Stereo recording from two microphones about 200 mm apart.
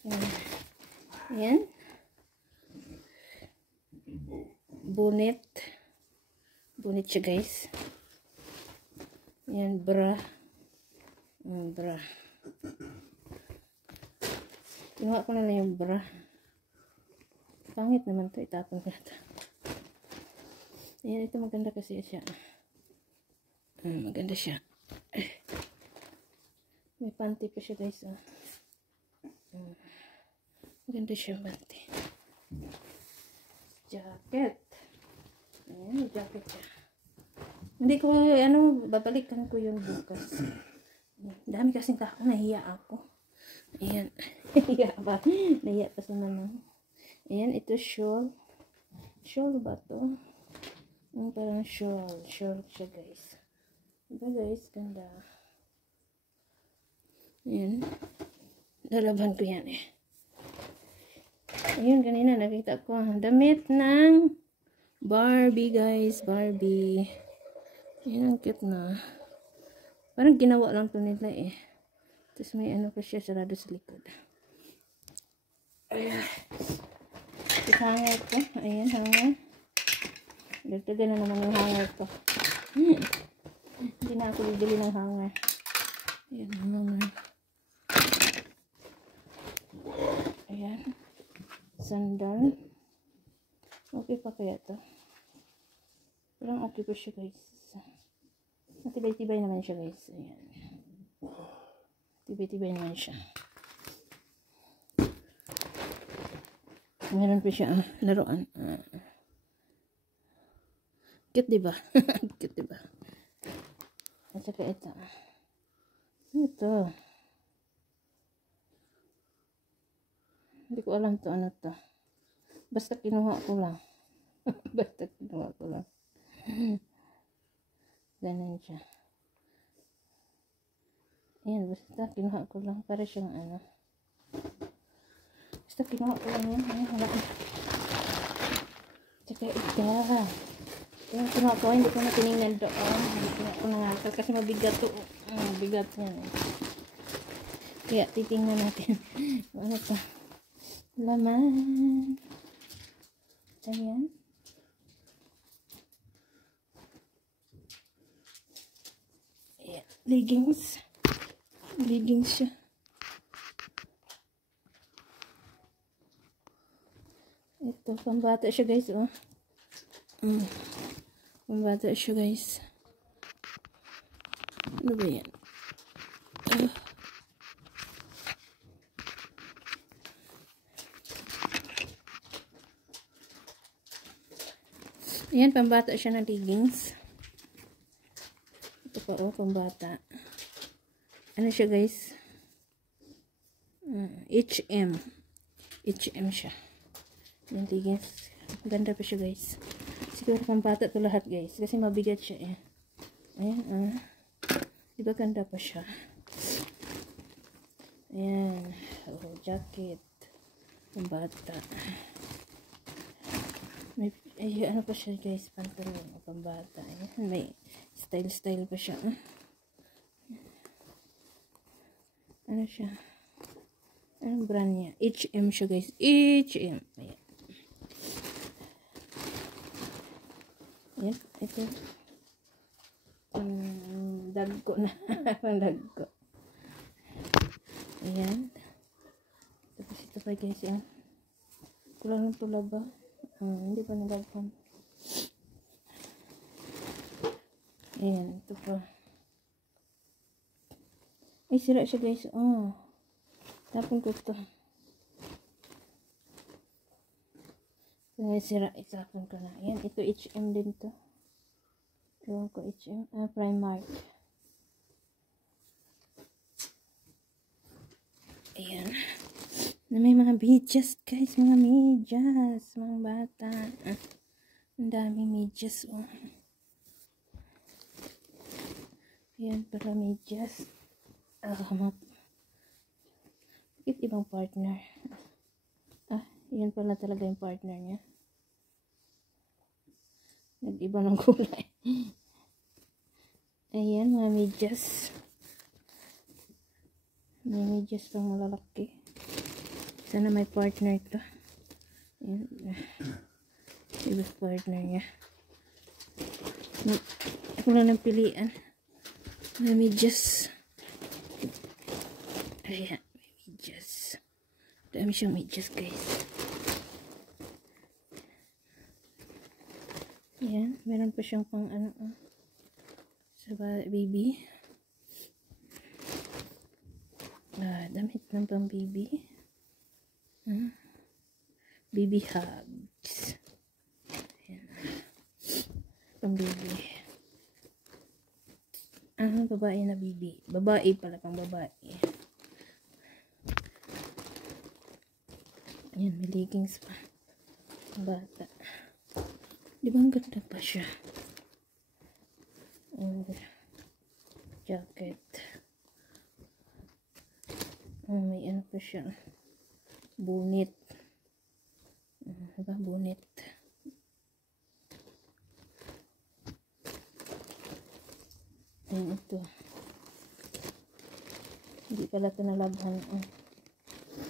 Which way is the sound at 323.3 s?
45° right (ahead or behind).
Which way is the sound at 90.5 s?
30° right (ahead or behind).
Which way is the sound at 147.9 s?
35° right (ahead or behind).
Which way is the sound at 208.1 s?
40° right (ahead or behind).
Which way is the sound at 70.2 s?
50° right (ahead or behind).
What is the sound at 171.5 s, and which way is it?
Speech, 45° right (ahead or behind).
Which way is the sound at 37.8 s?
40° right (ahead or behind).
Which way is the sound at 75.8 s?
50° right (ahead or behind).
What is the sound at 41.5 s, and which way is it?
Speech, 45° right (ahead or behind).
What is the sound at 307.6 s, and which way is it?
Speech, 35° right (ahead or behind).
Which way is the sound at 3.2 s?
50° right (ahead or behind).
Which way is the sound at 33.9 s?
40° right (ahead or behind).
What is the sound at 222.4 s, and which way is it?
Speech, 40° right (ahead or behind).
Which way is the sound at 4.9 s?
45° right (ahead or behind).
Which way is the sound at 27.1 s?
45° right (ahead or behind).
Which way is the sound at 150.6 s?
35° right (ahead or behind).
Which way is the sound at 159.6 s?
35° right (ahead or behind).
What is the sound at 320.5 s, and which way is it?
Speech, 45° right (ahead or behind).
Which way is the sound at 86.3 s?
45° right (ahead or behind).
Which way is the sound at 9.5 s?
45° right (ahead or behind).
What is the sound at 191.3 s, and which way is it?
Speech, 45° right (ahead or behind).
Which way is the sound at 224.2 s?
40° right (ahead or behind).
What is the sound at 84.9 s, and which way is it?
Speech, 35° right (ahead or behind).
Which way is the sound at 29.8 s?
40° right (ahead or behind).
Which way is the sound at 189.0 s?
45° right (ahead or behind).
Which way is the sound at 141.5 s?
25° right (ahead or behind).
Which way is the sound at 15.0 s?
40° right (ahead or behind).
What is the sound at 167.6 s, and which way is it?
Speech, 40° right (ahead or behind).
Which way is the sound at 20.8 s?
40° right (ahead or behind).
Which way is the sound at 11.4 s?
45° right (ahead or behind).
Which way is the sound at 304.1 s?
50° right (ahead or behind).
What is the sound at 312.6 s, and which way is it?
Whispering, 40° right (ahead or behind).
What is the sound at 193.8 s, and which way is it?
A woman's voice, 45° right (ahead or behind).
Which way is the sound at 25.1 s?
40° right (ahead or behind).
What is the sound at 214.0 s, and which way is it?
Speech, 45° right (ahead or behind).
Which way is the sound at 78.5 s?
35° right (ahead or behind).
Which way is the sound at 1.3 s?
45° right (ahead or behind).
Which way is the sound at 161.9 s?
40° right (ahead or behind).